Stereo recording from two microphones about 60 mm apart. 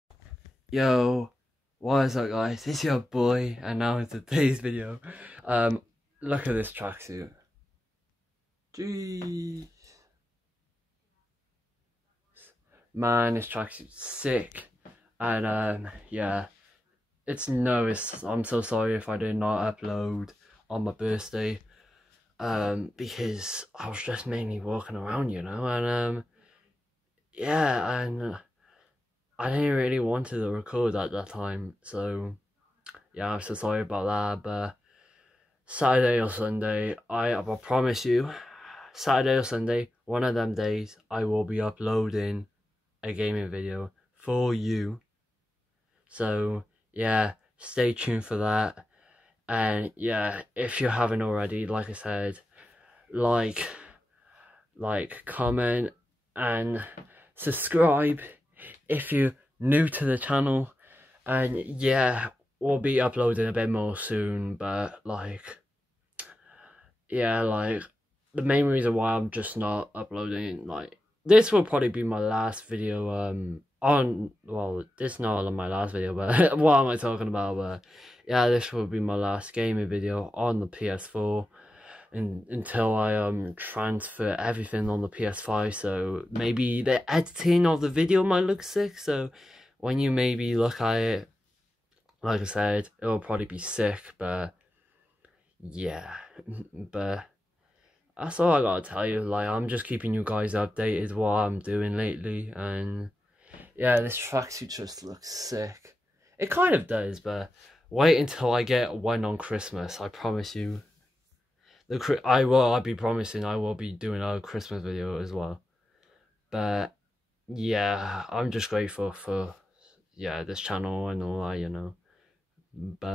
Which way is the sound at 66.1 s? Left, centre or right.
Right.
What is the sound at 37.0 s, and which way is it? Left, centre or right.
Speech, centre.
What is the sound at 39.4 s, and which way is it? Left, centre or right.
Speech, centre.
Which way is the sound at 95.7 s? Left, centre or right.
Centre.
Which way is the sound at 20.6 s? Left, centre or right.
Centre.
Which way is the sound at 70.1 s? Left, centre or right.
Centre.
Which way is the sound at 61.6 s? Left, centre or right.
Centre.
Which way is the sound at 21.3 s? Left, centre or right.
Centre.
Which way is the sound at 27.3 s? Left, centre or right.
Centre.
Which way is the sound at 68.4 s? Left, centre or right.
Right.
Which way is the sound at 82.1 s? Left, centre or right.
Right.